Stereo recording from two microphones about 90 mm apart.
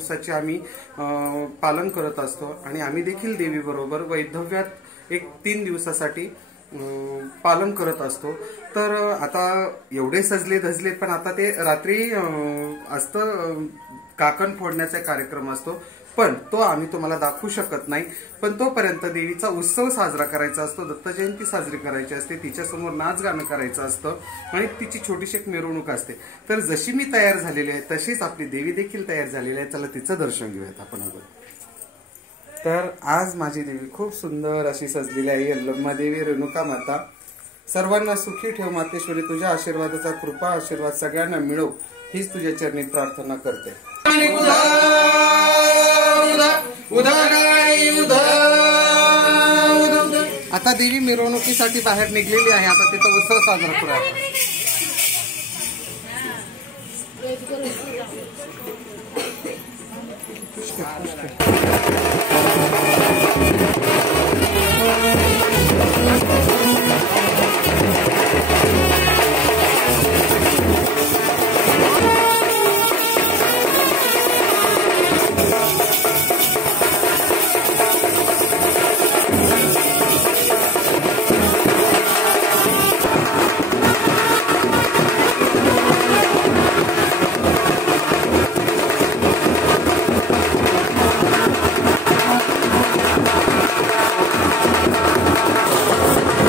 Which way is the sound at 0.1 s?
35° right (ahead or behind).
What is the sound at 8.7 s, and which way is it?
Speech, 35° right (ahead or behind).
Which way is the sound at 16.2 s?
35° right (ahead or behind).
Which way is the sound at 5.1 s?
35° right (ahead or behind).